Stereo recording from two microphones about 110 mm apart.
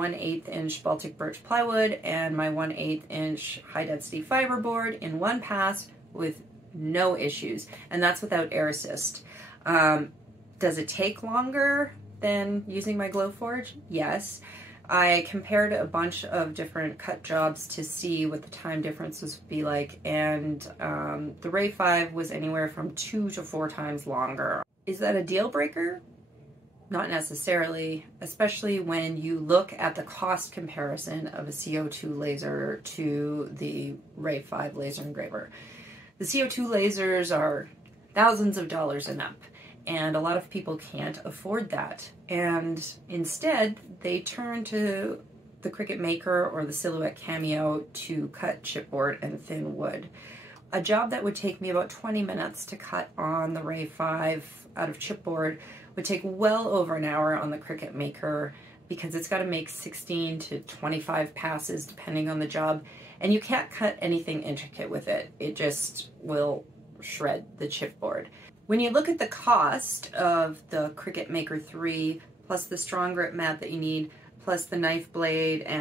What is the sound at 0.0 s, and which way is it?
Speech, 20° right (ahead or behind).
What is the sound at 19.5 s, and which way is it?
A woman's voice, 25° right (ahead or behind).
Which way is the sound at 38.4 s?
15° right (ahead or behind).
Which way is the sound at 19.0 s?
25° right (ahead or behind).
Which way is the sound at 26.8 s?
20° right (ahead or behind).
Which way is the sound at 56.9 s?
20° right (ahead or behind).